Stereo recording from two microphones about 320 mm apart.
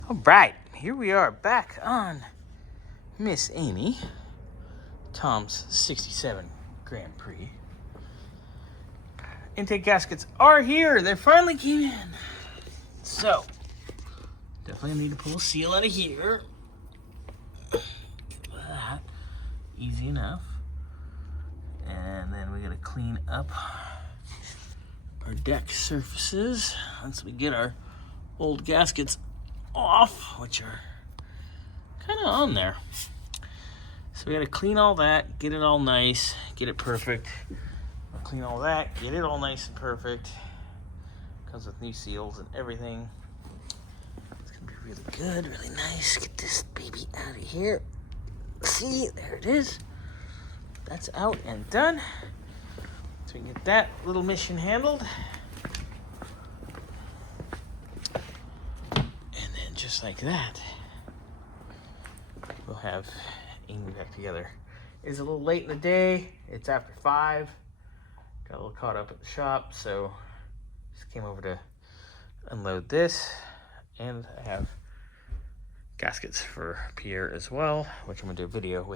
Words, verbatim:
All right, here we are back on Miss Amy, Tom's sixty-seven Grand Prix. Intake gaskets are here. They finally came in. So, definitely need to pull a seal out of here. That, easy enough. And then we gotta clean up our deck surfaces once we get our old gaskets off, which are kind of on there. So we gotta clean all that, get it all nice, get it perfect. We'll clean all that, get it all nice and perfect. Comes with new seals and everything. It's gonna be really good, really nice. Get this baby out of here. See, there it is. That's out and done. So we can get that little mission handled. Just like that, we'll have Amy back together. It's a little late in the day. It's after five. Got a little caught up at the shop, so just came over to unload this. And I have gaskets for Pierre as well, which I'm gonna do a video with.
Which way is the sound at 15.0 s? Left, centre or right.
Centre.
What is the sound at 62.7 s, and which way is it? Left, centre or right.
Speech, centre.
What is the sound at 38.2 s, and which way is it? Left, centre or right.
Speech, centre.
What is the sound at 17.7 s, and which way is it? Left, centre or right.
Hiccup, centre.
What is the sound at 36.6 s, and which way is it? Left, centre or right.
Speech, centre.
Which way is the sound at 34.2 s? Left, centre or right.
Left.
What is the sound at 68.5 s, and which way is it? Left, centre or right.
Speech, centre.